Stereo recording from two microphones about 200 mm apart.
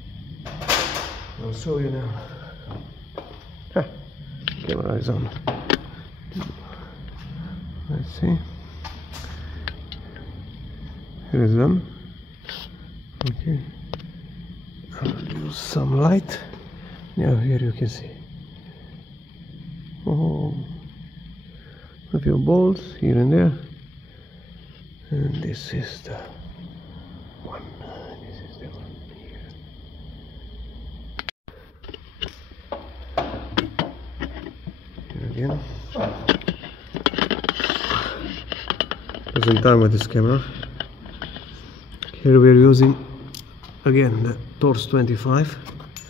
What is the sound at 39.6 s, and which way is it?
Speech, 25° left (ahead or behind).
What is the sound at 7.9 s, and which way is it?
Speech, 15° left (ahead or behind).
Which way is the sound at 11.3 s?
5° left (ahead or behind).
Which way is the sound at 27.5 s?
5° left (ahead or behind).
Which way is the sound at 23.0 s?
Centre (ahead or behind).